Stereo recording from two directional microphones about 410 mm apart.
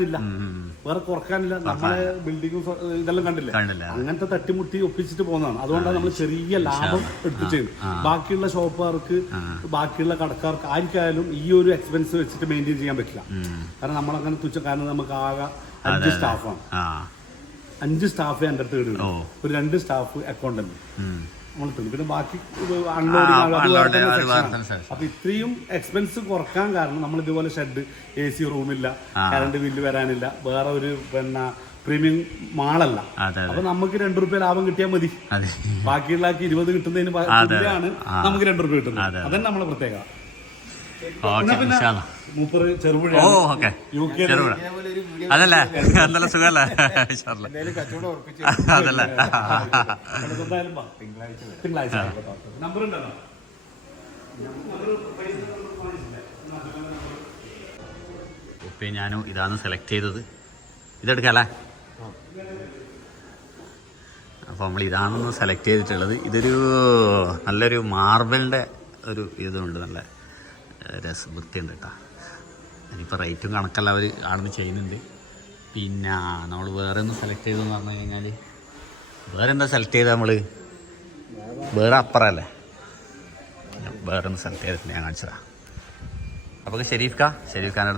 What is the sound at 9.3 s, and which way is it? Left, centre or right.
A man's voice, centre.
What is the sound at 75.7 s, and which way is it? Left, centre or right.
Speech, centre.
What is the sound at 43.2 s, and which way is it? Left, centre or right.
A man's voice, centre.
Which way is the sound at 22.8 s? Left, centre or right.
Centre.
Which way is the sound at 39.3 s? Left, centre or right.
Centre.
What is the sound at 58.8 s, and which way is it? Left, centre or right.
Speech, centre.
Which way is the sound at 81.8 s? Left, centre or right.
Centre.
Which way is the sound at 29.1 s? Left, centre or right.
Centre.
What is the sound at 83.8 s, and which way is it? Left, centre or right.
Speech, centre.